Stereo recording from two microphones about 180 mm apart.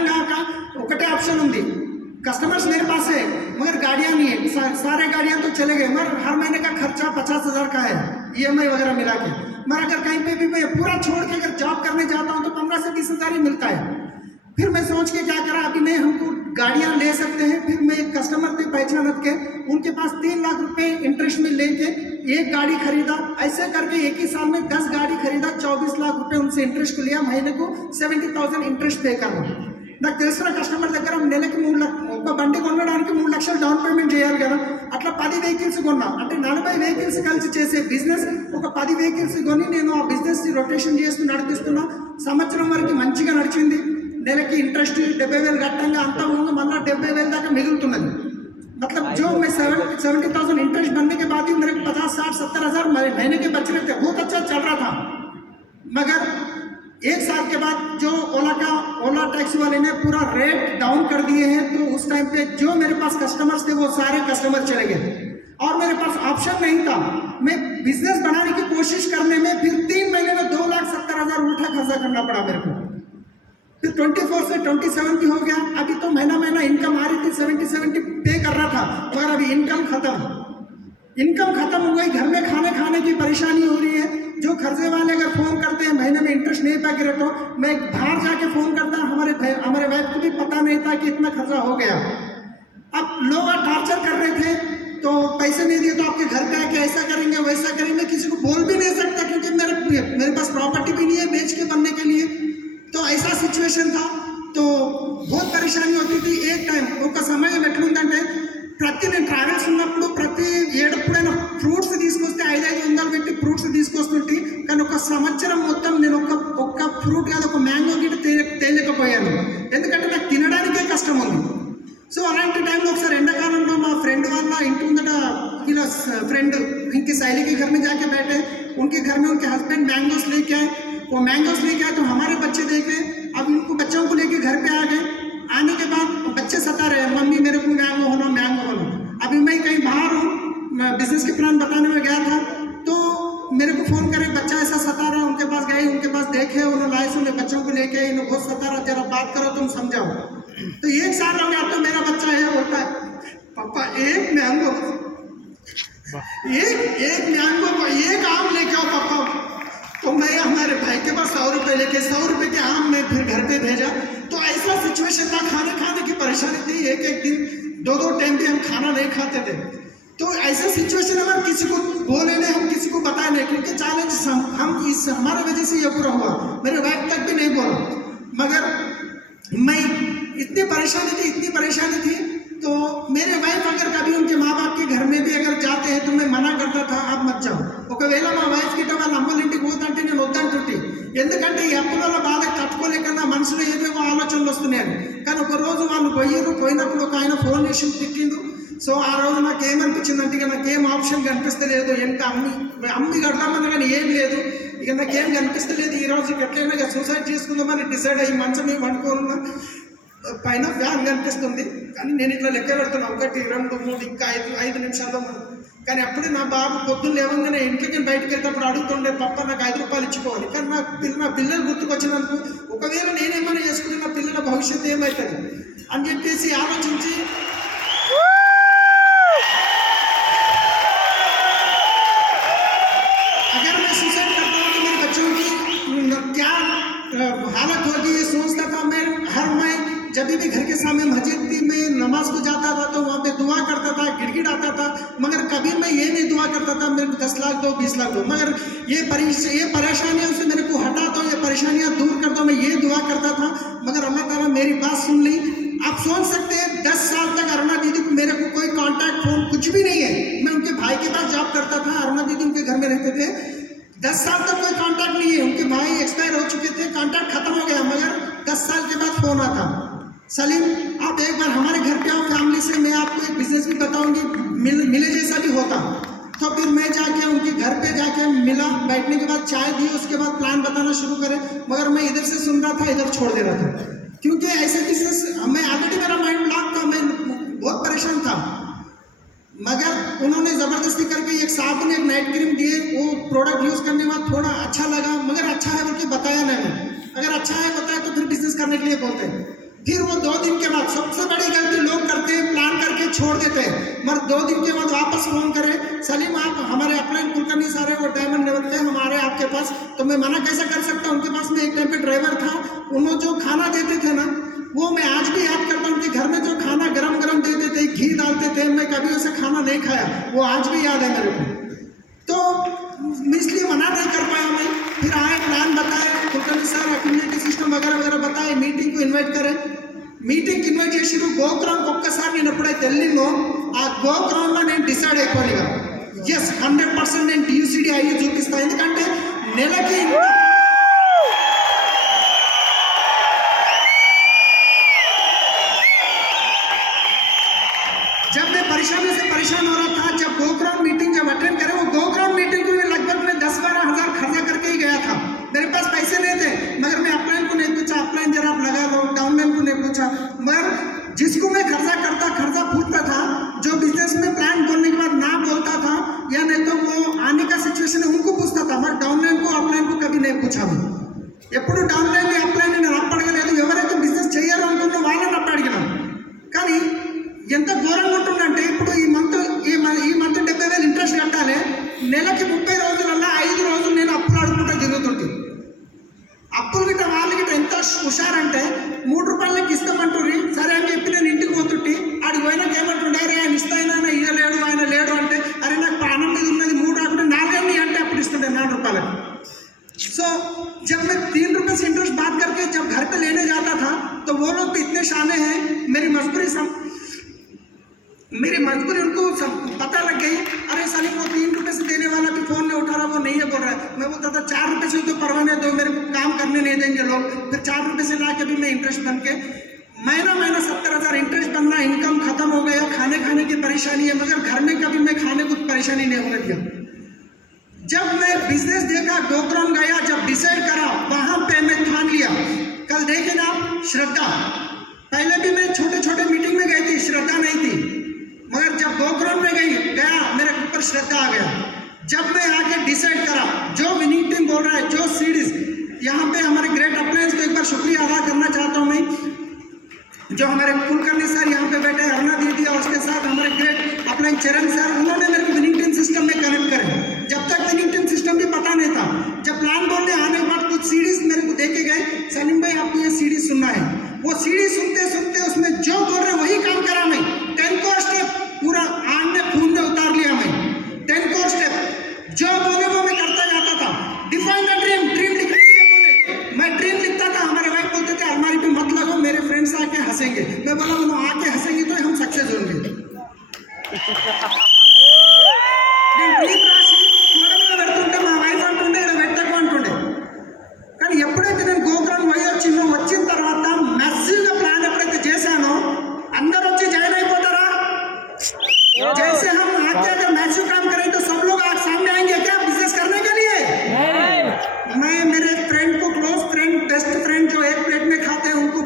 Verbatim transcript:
ఒకటే ऑप्शन ఉంది, कस्टमर्स मेरे पास है मगर गाड़ियाँ नहीं है, सा, सारे गाड़ियाँ तो चले गए, मगर हर महीने का खर्चा पचास हज़ार का है ई एम आई वगैरह मिला के। मगर अगर कहीं पे भी मैं पूरा छोड़ के अगर जॉब करने जाता हूँ तो पंद्रह से बीस हज़ार ही मिलता है। फिर मैं सोच के क्या करा, अभी नहीं हमको गाड़ियाँ ले सकते हैं। फिर मैं एक कस्टमर थे पहचान के, उनके पास तीन लाख रुपए इंटरेस्ट में लेके एक गाड़ी खरीदा। ऐसे करके एक ही साल में दस गाड़ी खरीदा, चौबीस लाख रुपए उनसे इंटरेस्ट को लिया, महीने को सेवेंटी थाउजेंड इंटरेस्ट पे करना। నాకు తెలిసిన కస్టమర్ దగ్గర నెలకి మూడు లక్ష ఒక బండి కొనడానికి మూడు లక్షలు డౌన్ పేమెంట్ చేయాలి కదా, అట్లా పది వెహికల్స్ కొన్నా, అంటే నలభై వెహికల్స్ కలిసి చేసే బిజినెస్ ఒక పది వెహికల్స్ కొని నేను ఆ బిజినెస్ రొటేషన్ చేస్తూ నడిపిస్తున్నా। సంవత్సరం వరకు మంచిగా నడిచింది, నెలకి ఇంట్రెస్ట్ డెబ్బై వేలు కట్టంగా అంతా ఉంగా మళ్ళీ డెబ్బై వేలు దాకా మిగులుతున్నది। मतलब जो मैं सेवेंटी सेवेंटी थाउजेंड इंटरेस्ट बनने के बाद ही मेरे को पचास साठ सत्तर हज़ार महीने के बच रहे थे, बहुत अच्छा चल रहा था। मगर एक साल के बाद जो ओला का ओला टैक्सी वाले ने पूरा रेट डाउन कर दिए हैं, तो उस टाइम पे जो मेरे पास कस्टमर्स थे वो सारे कस्टमर चले गए और मेरे पास ऑप्शन नहीं था। मैं बिजनेस बनाने की कोशिश करने में फिर तीन महीने में दो लाख सत्तर हज़ार उल्टा खर्चा करना पड़ा मेरे को। फिर ट्वेंटी फोर से ट्वेंटी सेवन की हो गया। अभी तो महीना महीना इनकम आ रही थी, सेवेंटी सेवेंटी पे कर रहा था, मगर अभी इनकम खत्म इनकम खत्म हो गई। घर में खाने खाने की परेशानी हो रही है। जो खर्चे वाले अगर फ़ोन करते हैं महीने में इंटरेस्ट नहीं पा के रखो, मैं बाहर जाके फ़ोन करता, हमारे हमारे वाइफ को भी पता नहीं था कि इतना खर्चा हो गया। अब लोग टार्चर कर रहे थे, तो पैसे नहीं दिए तो आपके घर पे आके ऐसा करेंगे वैसा करेंगे, किसी को बोल भी नहीं सकता क्योंकि मेरे मेरे पास प्रॉपर्टी भी नहीं है बेच के बनने के लिए। तो ऐसा सिचुएशन था, तो बहुत परेशानी होती थी। एक टाइम ఒక సమయం ఎట్లుందంటే, ప్రతి నేను ట్రావెల్స్ ఉన్నప్పుడు ప్రతి ఏడప్పుడైనా ఫ్రూట్స్ తీసుకొస్తే ఐదు ఐదు వందలు పెట్టి ఫ్రూట్స్ తీసుకొస్తుంటే, కానీ ఒక సంవత్సరం మొత్తం నేను ఒక ఒక్క ఫ్రూట్ కాదు ఒక మ్యాంగో గిట్ట తే తేలేకపోయాను, ఎందుకంటే నాకు తినడానికే కష్టం ఉంది। సో అలాంటి టైంలో ఒకసారి ఎండాకాలంలో మా ఫ్రెండ్ వాళ్ళ ఇంటి ముందట ఇలా ఫ్రెండ్ इनकी सहेली के घर में जाके बैठे, उनके घर में उनके हस्बैंड मैंगोस लेके आए। वो मैंगोस लेके आए तो हमारे बच्चे देखे, अब उनको बच्चों को लेके घर पे आ गए। आने के बाद बच्चे सता रहे, मम्मी मेरे को मैंगो होना मैंगो होना। अभी मैं कहीं बाहर हूँ, बिजनेस के प्लान बताने में गया था, तो मेरे को फ़ोन करे, बच्चा ऐसा सता रहा। उनके पास गए, उनके पास देखे, उन्होंने लाए, सुने बच्चों को लेके इन्हें बहुत सता रहा, जरा बात करो तुम समझाओ। तो एक साल हो गया, तो मेरा बच्चा है बोलता है, पापा एक मैंगो एक एक मैंगो को एक आम लेके आओ पापा। तो मैं हमारे भाई के पास सौ रुपये लेके सौ रुपये के आम में फिर घर पे भेजा। तो ऐसा सिचुएशन था, खाने खाने की परेशानी थी, एक एक दिन दो दो टाइम भी हम खाना नहीं खाते थे। तो ऐसा सिचुएशन में हम किसी को बोले नहीं, हम किसी को बताए नहीं, क्योंकि चैलेंज हम इस हमारे वजह से ये पूरा हुआ। मेरे वाइफ तक भी नहीं बोला, मगर मैं इतनी परेशानी थी इतनी परेशानी थी तो मेरे वाइफ अगर कभी उनके माँ बाप के घर में भी अगर जाते हैं तो मैं मना करता था, आप मत जाओ। ఒకవేళ మా వైఫ్ గిట్ట వాళ్ళ అమ్మల ఇంటికి పోతుంటే నేను వద్దంటుంటే, ఎందుకంటే ఈ అప్పుల బాధ తట్టుకోలేక నా మనసులో ఏవేవో ఆలోచనలు వస్తున్నాయని। కానీ ఒక రోజు వాళ్ళు పోయారు, పోయినప్పుడు ఒక ఆయన ఫోన్ చేసి తిట్టిండు। సో ఆ రోజు నాకు ఏమనిపించిందంటే, ఇక నాకేం ఆప్షన్ కనిపిస్తలేదు, ఎంత అమ్మి అమ్మి కడదామని కానీ ఏం లేదు, ఇక నాకేం కనిపిస్తలేదు, ఈరోజు ఎట్లయినా ఇక సూసైడ్ చేసుకుందామని డిసైడ్ అయ్యి మంచం ఏమి అనుకోనున్నా, పైన ఫ్యాన్ కనిపిస్తుంది కానీ నేను ఇట్లా లెక్క పెడుతున్నా, ఒకటి రెండు మూడు ఇంకా ఐదు ఐదు నిమిషాల్లో మనం। కానీ అప్పుడే నా బాబు పొద్దున్న లేవగానే ఇంటికి నేను బయటకు వెళ్తేప్పుడు అడుగుతుండే, పప్ప నాకు ఐదు రూపాయలు ఇచ్చుకోవాలి। కానీ నాకు పిల్ల నా పిల్లలు గుర్తుకొచ్చినందుకు, ఒకవేళ నేనేమైనా చేసుకుంటే నా పిల్లల భవిష్యత్తు ఏమవుతుంది అని చెప్పేసి ఆలోచించి अगर मैं सुसाइड करता हूँ तो मेरे बच्चों की क्या हालत होगी ये सोचता था मैं। हर मैं जब भी घर के सामने मस्जिद थी, मैं नमाज को जाता था तो वहाँ पे दुआ करता था, गिड़गिड़ाता था, मगर कभी मैं ये नहीं दुआ करता था मेरे को दस लाख दो बीस लाख दो। मगर ये ये परेशानियों से मेरे को हटा दो, ये परेशानियाँ दूर कर दो, मैं ये दुआ करता था। मगर अल्लाह ताला मेरी बात सुन ली। आप सोच सकते हैं दस साल तक अरुणा दीदी को मेरे को कोई कॉन्टैक्ट फ़ोन कुछ भी नहीं है। मैं उनके भाई के पास जॉब करता था, अरुणा दीदी उनके घर में रहते थे। दस साल तक कोई कांटेक्ट नहीं है, उनके भाई एक्सपायर हो चुके थे, कांटेक्ट खत्म हो गया, मगर दस साल के बाद फोन आता, सलीम आप एक बार हमारे घर पे आओ फैमिली से, मैं आपको एक बिजनेस भी बताऊंगी, मिल, मिले जैसा भी होता। तो फिर मैं जाके उनके घर पे जाके मिला, बैठने के बाद चाय दी, उसके बाद प्लान बताना शुरू करे, मगर मैं इधर से सुन रहा था, इधर छोड़ दे रहा था, क्योंकि ऐसे बिजनेस मैं ऑलरेडी मेरा माइंड ब्लॉक था, मैं बहुत परेशान था। मगर उन्होंने ज़बरदस्ती करके एक साबुन एक नाइट क्रीम दिए, वो प्रोडक्ट यूज़ करने के बाद थोड़ा अच्छा लगा, मगर अच्छा है बोल के बताया नहीं, अगर अच्छा है बताया तो फिर बिजनेस करने के लिए बोलते हैं। फिर वो दो दिन के बाद, सबसे बड़ी गलती लोग करते हैं, प्लान करके छोड़ देते हैं, मगर दो दिन के बाद वापस फ़ोन करें, सलीम आप हमारे अपलाइन कुलकर्णी सारे वो डायमंड लेवल पे हमारे आपके पास, तो मैं मना कैसे कर सकता हूँ, उनके पास में एक टाइम पे ड्राइवर था, उन्होंने जो खाना देते थे ना, वो मैं आज भी याद करता हूँ, उनके घर में जो खाना गरम गरम देते थे, घी डालते थे, मैं कभी उसे खाना नहीं खाया, वो आज भी याद है मेरे को। तो इसलिए मना नहीं कर पाया मैं, फिर आए प्लान बताए, कुलकर्णी सर एक्टिविटी सिस्टम वगैरह वगैरह बताए, मीटिंग को इन्वाइट करें, మీటింగ్ ఇన్వైట్ చేసిరు, గోకురం ఒక్కసారి నేను ఎప్పుడైతే వెళ్ళినో ఆ గోకురంలో నేను డిసైడ్ అయిపోయిగా, ఎస్ హండ్రెడ్ పర్సెంట్ నేను టీయూసీడీ అయ్యి చూపిస్తాను, ఎందుకంటే నెలకి जब मैं परेशानी से परेशान हो रहा था, जब गोग्राउंड मीटिंग जब अटेंड करे, वो गोग्राउंड मीटिंग को लगभग मैं दस बारह हज़ार खर्चा करके ही गया था, मेरे पास पैसे नहीं थे, मगर मैं अपलाइन को नहीं पूछा, अपलाइन जरा आप लगा लो, डाउनलाइन को नहीं पूछा, मगर जिसको मैं खर्चा करता खर्चा फूटता था, जो बिजनेस में प्लान बोलने के बाद ना बोलता था या नहीं तो वो आने का सिचुएशन है उनको पूछता था, मगर डाउनलाइन को अपलाइन को कभी नहीं पूछा। ఎప్పుడు డౌన్లైన్ అప్లైన్ నేను అప్పడగలేదు, ఎవరైతే బిజినెస్ చేయాలో అనుకున్న వాళ్ళని అప్పడిగినాం, కానీ ఎంత ఘోరంగా ఉంటుందంటే ఇప్పుడు ఈ మంత్ ఈ ఈ మంత్ డెబ్బై వేలు ఇంట్రెస్ట్ కట్టాలి, నెలకి ముప్పై రోజులల్లో ఐదు రోజులు నేను అప్పులు ఆడుకుంటూ తిరుగుతుంటే, అప్పులు గిట్ట వాళ్ళు గిట్ట ఎంత హుషారంటే మూడు రూపాయలకి ఇస్తామంటుంది, సరే అని చెప్పి నేను ఇంటికి పోతుంటే ఆడికి పోయినాక ఏమంటుండే, అరే ఆయన ఇస్తాయినా ఆయన ఇవ్వలేడు ఆయన లేడు అంటే, అరే నాకు ప్రాణం మీద ఉన్నది మూడు రాకుండా నాలుగేమి అంటే అప్పుడు ఇస్తుండే నాలుగు రూపాయలకి। सो जब मैं तीन रुपये से इंटरेस्ट बात करके जब घर पे लेने जाता था तो वो लोग भी इतने शाने हैं, मेरी मजबूरी सम मेरी मजबूरी उनको सब पता लग गई, अरे सलीम वो तीन रुपये से देने वाला भी फ़ोन नहीं उठा रहा, वो नहीं है बोल रहा है, मैं बोलता था चार रुपये से तो परवाने दो, मेरे को काम करने नहीं देंगे लोग, फिर चार रुपये से ला के भी मैं इंटरेस्ट बन के महीना महीना सत्तर हज़ार इंटरेस्ट बनना, इनकम खत्म हो गया, खाने खाने की परेशानी है, मगर घर में कभी मैं खाने को परेशानी नहीं होने दिया। जब मैं बिजनेस देखा, गोग्राउंड गया, जब डिसाइड करा, वहाँ पे मैं ठान लिया। कल देखे ना श्रद्धा, पहले भी मैं छोटे छोटे मीटिंग में गई थी, श्रद्धा नहीं थी, मगर जब गोग्राउंड में गई गया मेरे ऊपर श्रद्धा आ गया। जब मैं आके डिसाइड करा, जो विनिंग टीम बोल रहा है, जो सीरीज यहाँ पे हमारे ग्रेट अप्लायंस को एक बार शुक्रिया अदा करना चाहता हूँ मैं, जो हमारे कुलकर्णी सर यहाँ पे बैठे, अरुणा दीदी और उसके साथ हमारे ग्रेट अप्लायंस चरण सर, उन्होंने मेरे को विनिंग टीम सिस्टम में कनेक्ट करे। जब तक विनिंग टीम सिस्टम भी पता नहीं था, जब प्लान बोलने आने के बाद कुछ सीडीज मेरे को देके गए, सलीम भाई आपको ये सीडी सुनना है, वो सीडी सुनते सुनते उसमें जो बोल रहे वही काम करा मैं, टेन कोर स्टेप पूरा आन में खून में उतार लिया मैं, टेन कोर स्टेप जो बोले वो मैं करता जाता था। डिफाइन द ड्रीम, ड्रीम लिखने के लिए बोले, मैं ड्रीम लिखता था, हमारे वाइफ बोलते थे अलमारी पे मत लगो, मेरे फ्रेंड्स आके हंसेंगे, मैं बोला वो आके हंसेंगे तो हम सक्सेस होंगे। మా వైఫ్ అంటుండే ఇక్కడ పెట్టకు అంటుండే, కానీ ఎప్పుడైతే నేను గోగ్రాండ్ పోయి వచ్చిందో, వచ్చిన తర్వాత మెస్సివ్గా ప్లాన్ ఎప్పుడైతే చేశానో అందరూ వచ్చి జాయిన్ అయిపోతారా, जैसे हम आते अगर मैसिव काम करें तो सब लोग आज सामने आएंगे क्या बिजनेस करने के लिए? मैं मेरे फ्रेंड को, क्लोज फ्रेंड, बेस्ट फ्रेंड जो एक प्लेट में खाते हैं उनको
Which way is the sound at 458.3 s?
55° right (ahead or behind).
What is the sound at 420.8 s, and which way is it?
Speech, 55° right (ahead or behind).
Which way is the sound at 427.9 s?
55° right (ahead or behind).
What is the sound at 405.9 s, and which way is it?
Music, 55° right (ahead or behind).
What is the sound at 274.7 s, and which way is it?
Speech, 50° right (ahead or behind).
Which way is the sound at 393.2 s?
55° right (ahead or behind).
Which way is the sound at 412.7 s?
55° right (ahead or behind).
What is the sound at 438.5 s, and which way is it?
A man's voice, 55° right (ahead or behind).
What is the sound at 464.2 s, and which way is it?
A man's voice, 55° right (ahead or behind).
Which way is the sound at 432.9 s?
55° right (ahead or behind).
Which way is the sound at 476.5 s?
55° right (ahead or behind).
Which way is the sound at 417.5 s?
55° right (ahead or behind).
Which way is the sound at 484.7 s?
35° right (ahead or behind).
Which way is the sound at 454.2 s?
55° right (ahead or behind).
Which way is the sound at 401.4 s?
55° right (ahead or behind).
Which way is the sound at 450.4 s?
55° right (ahead or behind).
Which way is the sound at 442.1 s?
55° right (ahead or behind).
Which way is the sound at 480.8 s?
35° right (ahead or behind).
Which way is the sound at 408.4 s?
55° right (ahead or behind).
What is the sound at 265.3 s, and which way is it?
Speech, 50° right (ahead or behind).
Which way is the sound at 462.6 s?
55° right (ahead or behind).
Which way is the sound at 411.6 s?
55° right (ahead or behind).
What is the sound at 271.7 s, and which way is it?
Speech, 50° right (ahead or behind).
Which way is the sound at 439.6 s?
55° right (ahead or behind).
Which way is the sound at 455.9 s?
55° right (ahead or behind).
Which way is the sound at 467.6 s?
55° right (ahead or behind).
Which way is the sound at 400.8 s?
55° right (ahead or behind).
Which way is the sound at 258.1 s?
50° right (ahead or behind).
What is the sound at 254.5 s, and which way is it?
Speech, 50° right (ahead or behind).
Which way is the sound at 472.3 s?
55° right (ahead or behind).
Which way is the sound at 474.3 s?
55° right (ahead or behind).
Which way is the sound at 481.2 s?
55° right (ahead or behind).